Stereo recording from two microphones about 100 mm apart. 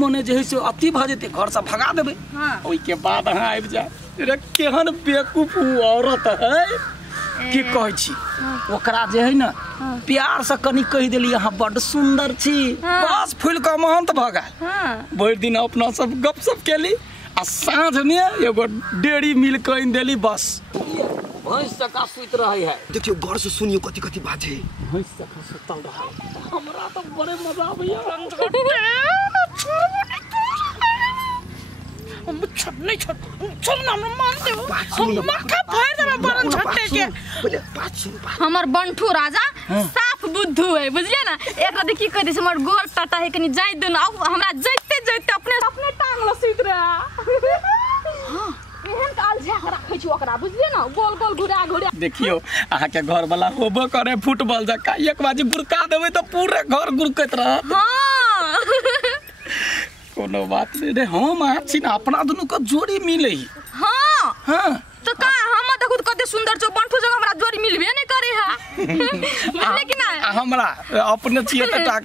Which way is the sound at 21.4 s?
65° left (ahead or behind).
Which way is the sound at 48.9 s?
45° left (ahead or behind).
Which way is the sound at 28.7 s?
Centre (ahead or behind).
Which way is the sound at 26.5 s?
60° left (ahead or behind).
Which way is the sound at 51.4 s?
55° left (ahead or behind).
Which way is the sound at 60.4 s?
Centre (ahead or behind).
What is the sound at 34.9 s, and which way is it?
Speech, centre (ahead or behind).